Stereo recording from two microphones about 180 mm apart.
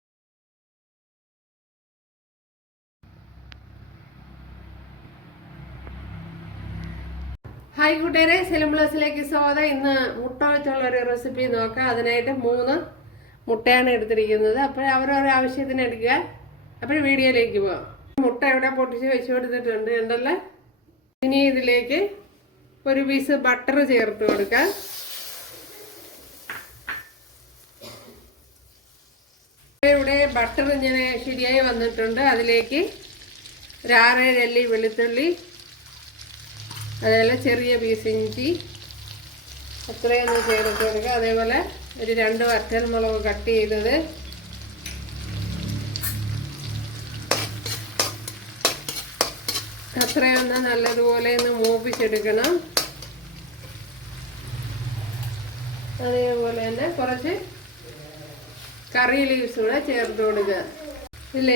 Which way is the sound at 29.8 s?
70° left (ahead or behind).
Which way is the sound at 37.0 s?
60° left (ahead or behind).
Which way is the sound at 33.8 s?
60° left (ahead or behind).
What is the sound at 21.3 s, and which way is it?
Speech, 65° left (ahead or behind).